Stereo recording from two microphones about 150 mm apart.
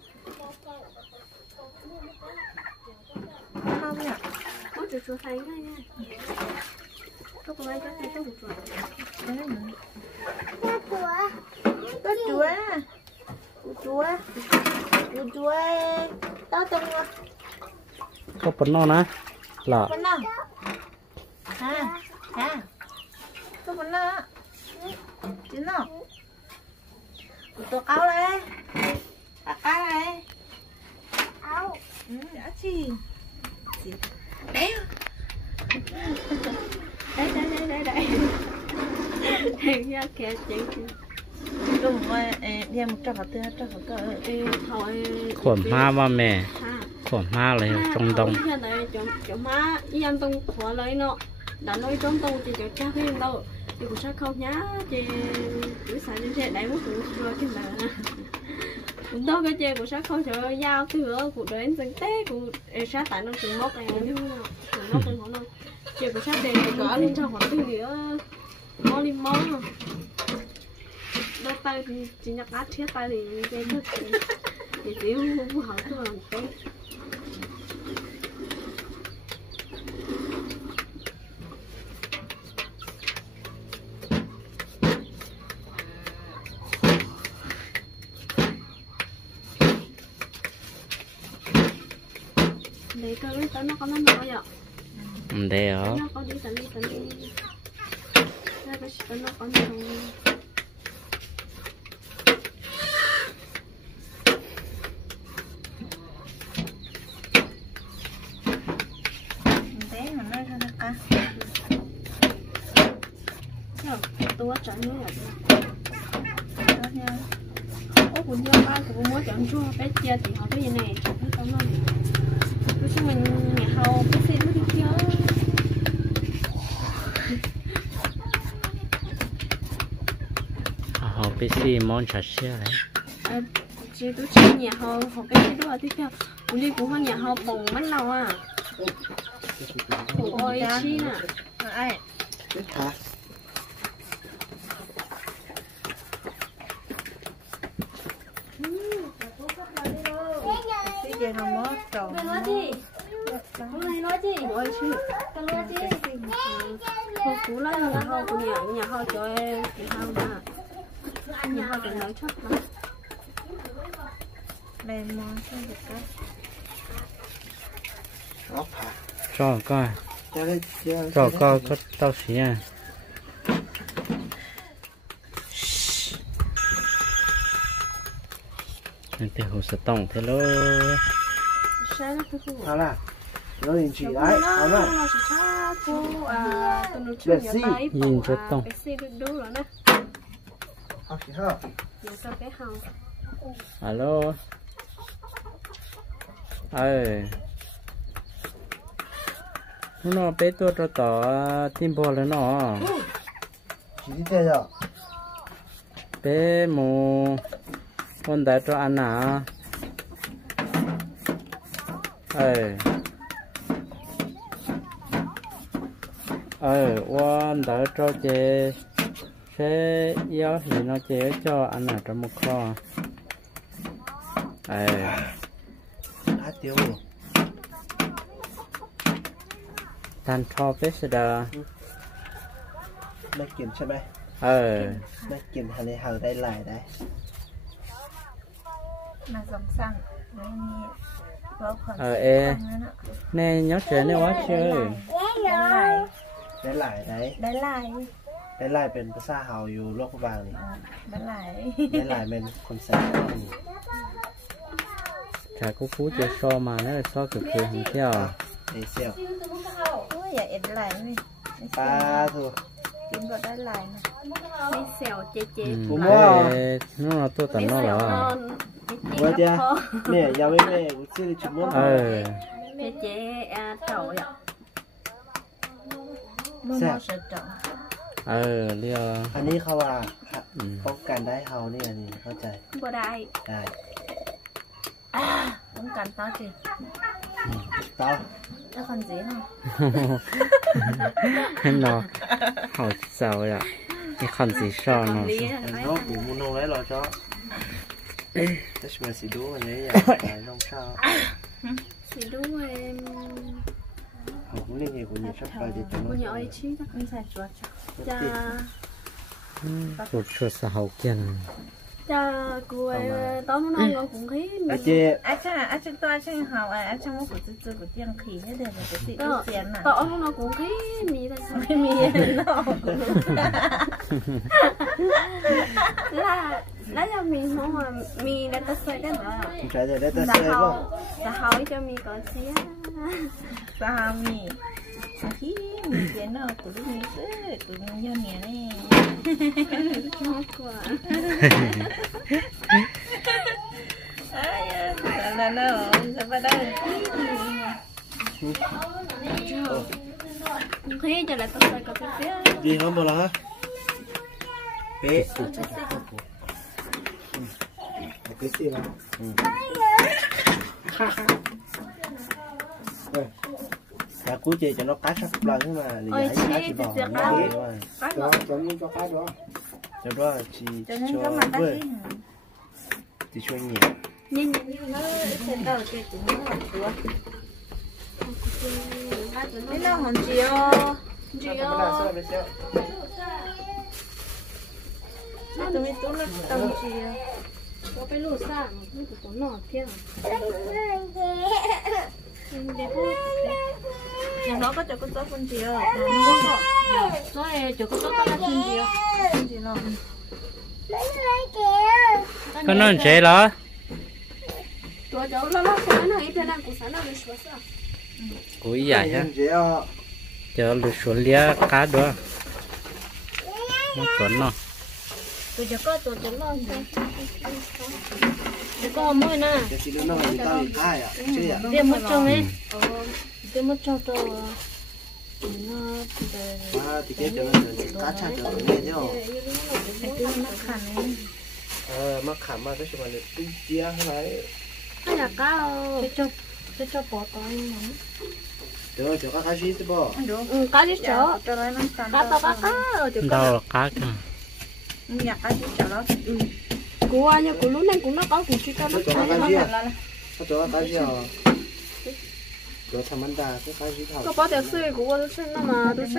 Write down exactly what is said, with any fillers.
Không nhỉ? Có chuột chuột thấy ngay nha. Có cô ấy có tay có một chuột. Đấy nữa. Có chuột. Có chuột. Chuột. Chuột chuột. Tao tung rồi. Có phần non á? Là. Phần non. Ha. Ha. Có phần non. Chín non. Tụi cáo đây. Tụi cáo đây. Áo. Ừ, đã chi. Đấy. Đấy, đấy, đấy, đấy, đấy. Hình như kìa chị. Đúng rồi, đem cho họ tươi, cho họ tươi. Khổn ma mà mẹ. Khổn ma là trong đông. Hiện tại chỗ má, yên đông khóa lấy nó. Đã nói trong đông thì chỗ cha phim đâu. Chị cũng sao không nhá, chị cứ xài trên xe đẩy một cụ rồi chứ là cũng đâu cái chị cũng sao không sợ dao thừa cụ đến dân té cụ sát tại nó trường mốc này nhưng mà trường mốc này họ đâu chị cũng sát tiền thì có lên cho họ tư nghĩa mó lim mó đâu tay chỉ nhặt át chết tay thì dây thức thì chỉ không họ cứ làm tốt để cơ cái tấn nó có nó nói vậy. Ừ, đây hả? Nó có đi tấn đi tấn đi. Đây cái tấn nó có nhiều. Đấy mà nói ra được à? Rồi, tôi chọn nữa rồi. Đó nha. Ủa cũng nhiều ba cũng muốn chọn chua cái chia thì họ cái gì này, chọn cái tấn nó. Chứ mình nhà hầu cái xe nó đi kia hầu cái xe món chả xe đấy à, chị tôi chơi nhà hầu hầu cái xe đó là tiếp theo cũng đi cũng hơn nhà hầu bồng mấy lâu à ôi chi nè ai cái nó mất rồi. Cái nói gì? Cái nói gì? Ôi chứ. Cái nói gì? Không cú lắm nhà hao của nhà nhà hao cho em nhà hao mà. Nhà hao để nói chắc mà. Đây món cái gì cái. Cho coi. Cho coi có tao xí à. Thì hồ sơ tổng thế lô sao là nó nhìn chỉ đấy nó là nhìn cho tổng alo ơi nó bé tôi cho tỏ tim bò lên nó chỉ đi chơi rồi bé mù con đại cho ăn à ơi ơi con đại cho chị sẽ yếu thì nó chế cho ăn ở trong một kho ơi hạt tiêu tan thọ biết sẽ đờ mấy kiện xem đây ơi mấy kiện hàng này hàng đây lại đấy mà dòng xăng ờ ê nè nhớ chuyện này quá chơiได้หลายได้ได้หลายได้หลายเป็นภาษาเฮาอยู่โลกบางได้หลายได้หลายเป็นคนแสบขากูพูดจะซอมาแล้วซอคือคือหันเที่ยวไอเซี่ยวโอ้ยอย่าเอ็ดหลายนี่ปลาถูกกินก็ได้หลายนะไม่เซลเจ๊เจ๊กูมั่วนู่นตัวตันนู่นเหรอว่าเจ้าเนี่ยยังไม่แม่กูซื้อชุดมั่วเออเจ๊เจ๊เต่าอย่างเออเรียกอันนี้เขาว่าป้องกันได้เขาเนี่ยนี่เข้าใจบ่ได้ได้ป้องกันเต้าจีเต้าแล้วคนจีเหรอให้น้อง好糟呀你看自己上呢น้องกูมุนน้องไว้หรอจ๊ะจะช่วยสิดูอันนี้อย่างน้องชาวสิดูเอ็มcũng liên hệ của nhà shop bài để cho nó nhỏ ấy chứ chắc không xài chuột cha chuột chuột sao kiên cha cô ấy tao nó nói ngon cũng thấy à chị à cha à cha tôi cha hào à cha nó của tôi tôi của tiếng khí thế để để để để tiền à tao nó cũng thấy mì là sao mì nó là lấy cho mì không mà mì đã tao xoay đấy mà trái rồi đấy tao xoay không là hào cho mì có xía sao mì khi mì tiền nào của lúc mì cứ của nhau nhẹ này không quá ai là nó sao bắt đầu khi cho lại tao xoay có chút xíu gì không bao là bé cái gì mà là cú chơi cho nó cá sắp lần thế mà để giải cá chỉ bỏ nó đi mà đó giống như cho cá đó cho đó chỉ cho với chỉ cho nhẹ nhìn nhìn nó trên đầu cái chúng nó làmตัวนี่เราหอนจีโอจีโอตัวนี้ตัวนั้นตัวจีโอเราไปลูกซ่าไม่ถูกคนนอนเที่ยงเดี๋ยวอย่างน้อยก็จะก็ตัวคนจีโอน้อยจะก็ตัวตัวคนจีโอคนจีโอก็นอนเฉยเหรอตัวเจ้าเราเราคนนั้นให้เพื่อนกูสั่งเราเลยชัวร์ซะกูใหญ่ฮะเจอลูกชัวร์เลี้ยcáด้วยมันสวนเนาะตัวจะก็ตัวจะล่อใช่จะก็มือน่ะเดี๋ยวมันจงไหมเดี๋ยวมันจงตัวน่าว่าที่เกี่ยวกับการชัดตัวนี้เดียวไอ้ตัวมะขามเออมะขามมาได้ช่วยเลยตุ้งเจี๊ยอะไรถ้าอยากก้าวจะจบจะจบปอตอนนี้เดี๋ยวจะก้าวข้าชี้สิบ่อืมก้าวที่เจาะก้าวต่อก้าวก้าวเดี๋ยวก้าวก้าวอยากก้าวที่เจาะแล้วกูว่าเนี่ยกูรู้นั่นกูน่าก้าวกูชี้ก้าวแล้วก้าวชี้อ่ะถ้าเจาะก้าวชี้อ่ะเดี๋ยวทำมันด่าก็ก้าวชี้เท่าก็ป้าเดี๋ยวซื้อกูว่าจะซื้อมามา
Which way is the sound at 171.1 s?
30° right (ahead or behind).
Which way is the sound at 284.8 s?
10° right (ahead or behind).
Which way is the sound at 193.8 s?
25° right (ahead or behind).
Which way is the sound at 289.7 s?
20° right (ahead or behind).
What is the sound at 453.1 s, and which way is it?
Speech, 50° left (ahead or behind).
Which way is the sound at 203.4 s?
5° left (ahead or behind).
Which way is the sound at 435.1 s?
15° right (ahead or behind).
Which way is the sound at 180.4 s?
35° right (ahead or behind).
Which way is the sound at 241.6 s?
20° right (ahead or behind).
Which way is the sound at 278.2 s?
25° right (ahead or behind).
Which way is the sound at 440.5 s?
30° right (ahead or behind).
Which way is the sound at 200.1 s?
15° right (ahead or behind).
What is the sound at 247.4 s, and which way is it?
Speech, 10° right (ahead or behind).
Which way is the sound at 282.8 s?
10° left (ahead or behind).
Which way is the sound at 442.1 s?
25° right (ahead or behind).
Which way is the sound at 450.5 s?
45° left (ahead or behind).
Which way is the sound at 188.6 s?
Centre (ahead or behind).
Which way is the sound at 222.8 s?
Centre (ahead or behind).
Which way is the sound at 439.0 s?
60° left (ahead or behind).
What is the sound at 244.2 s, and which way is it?
Speech, 35° right (ahead or behind).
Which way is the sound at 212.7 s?
5° right (ahead or behind).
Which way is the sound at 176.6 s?
40° right (ahead or behind).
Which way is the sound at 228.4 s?
Centre (ahead or behind).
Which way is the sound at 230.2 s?
15° right (ahead or behind).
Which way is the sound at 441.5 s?
Centre (ahead or behind).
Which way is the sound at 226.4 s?
55° left (ahead or behind).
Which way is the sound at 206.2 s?
15° right (ahead or behind).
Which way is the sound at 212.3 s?
20° right (ahead or behind).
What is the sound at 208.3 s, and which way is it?
Speech, 15° right (ahead or behind).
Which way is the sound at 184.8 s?
45° right (ahead or behind).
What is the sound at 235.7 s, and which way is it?
Speech, 50° left (ahead or behind).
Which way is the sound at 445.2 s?
5° left (ahead or behind).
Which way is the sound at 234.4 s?
20° right (ahead or behind).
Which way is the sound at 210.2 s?
Centre (ahead or behind).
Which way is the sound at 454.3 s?
5° right (ahead or behind).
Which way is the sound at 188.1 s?
25° right (ahead or behind).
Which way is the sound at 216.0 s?
10° right (ahead or behind).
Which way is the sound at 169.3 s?
Centre (ahead or behind).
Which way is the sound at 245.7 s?
10° right (ahead or behind).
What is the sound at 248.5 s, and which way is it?
Speech, 55° left (ahead or behind).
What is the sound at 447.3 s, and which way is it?
Speech, 40° right (ahead or behind).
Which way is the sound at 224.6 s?
15° right (ahead or behind).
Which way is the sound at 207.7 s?
Centre (ahead or behind).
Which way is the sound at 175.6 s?
Centre (ahead or behind).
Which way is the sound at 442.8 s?
Centre (ahead or behind).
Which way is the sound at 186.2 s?
Centre (ahead or behind).